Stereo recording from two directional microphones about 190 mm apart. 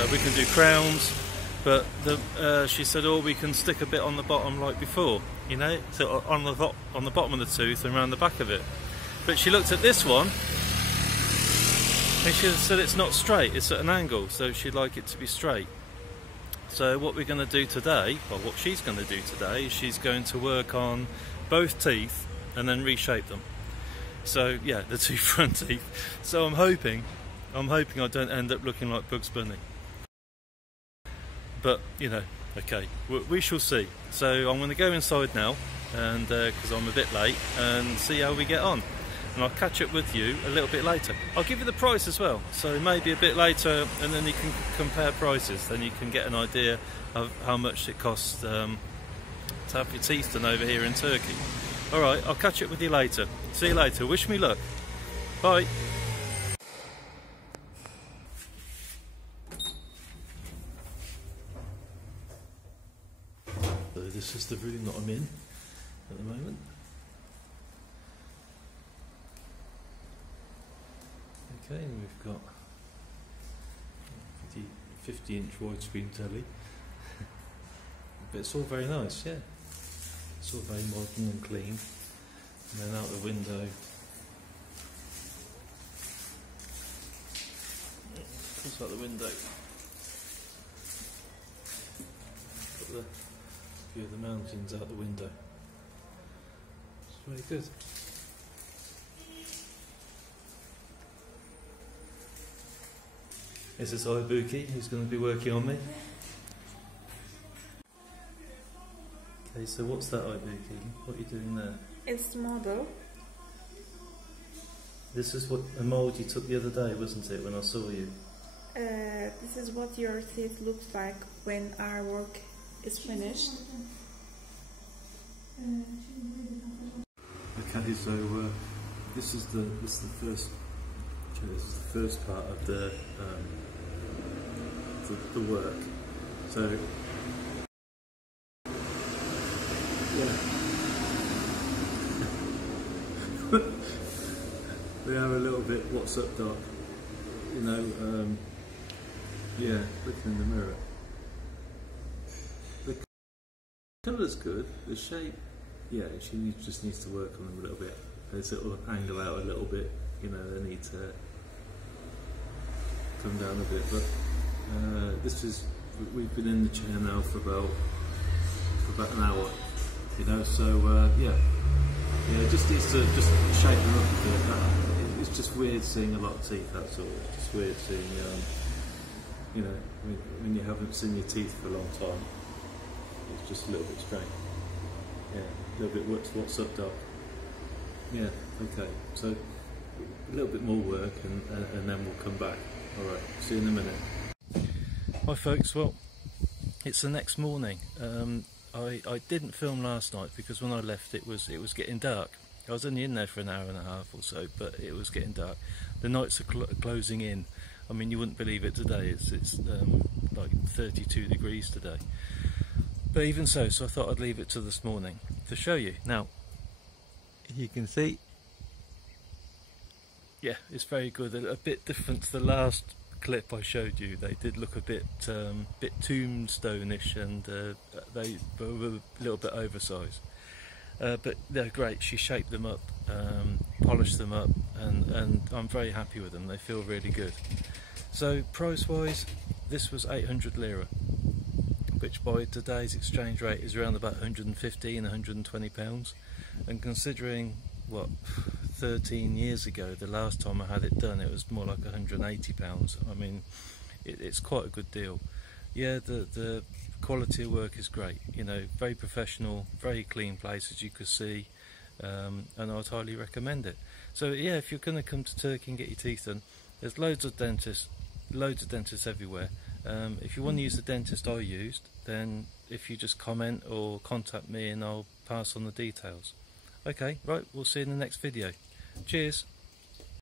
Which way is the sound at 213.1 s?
10° right (ahead or behind).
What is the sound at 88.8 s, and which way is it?
Speech, 5° right (ahead or behind).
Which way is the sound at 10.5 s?
55° right (ahead or behind).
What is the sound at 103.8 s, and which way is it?
Speech, centre (ahead or behind).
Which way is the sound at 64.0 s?
Centre (ahead or behind).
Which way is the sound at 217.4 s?
20° right (ahead or behind).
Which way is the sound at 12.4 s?
Centre (ahead or behind).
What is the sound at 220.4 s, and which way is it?
Speech, 5° right (ahead or behind).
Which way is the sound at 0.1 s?
Centre (ahead or behind).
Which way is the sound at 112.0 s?
45° right (ahead or behind).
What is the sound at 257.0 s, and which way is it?
Speech, 10° right (ahead or behind).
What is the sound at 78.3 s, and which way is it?
Speech, centre (ahead or behind).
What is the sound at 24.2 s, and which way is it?
Speech, centre (ahead or behind).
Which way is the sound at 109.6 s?
Centre (ahead or behind).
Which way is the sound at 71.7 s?
5° right (ahead or behind).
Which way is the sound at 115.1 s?
5° right (ahead or behind).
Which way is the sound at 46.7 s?
Centre (ahead or behind).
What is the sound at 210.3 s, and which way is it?
Speech, 5° right (ahead or behind).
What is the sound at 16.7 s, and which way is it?
Speech, 5° right (ahead or behind).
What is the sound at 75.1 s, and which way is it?
Speech, centre (ahead or behind).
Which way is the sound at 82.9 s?
5° right (ahead or behind).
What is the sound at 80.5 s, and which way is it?
Speech, centre (ahead or behind).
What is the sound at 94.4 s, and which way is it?
Speech, centre (ahead or behind).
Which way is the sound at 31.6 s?
Centre (ahead or behind).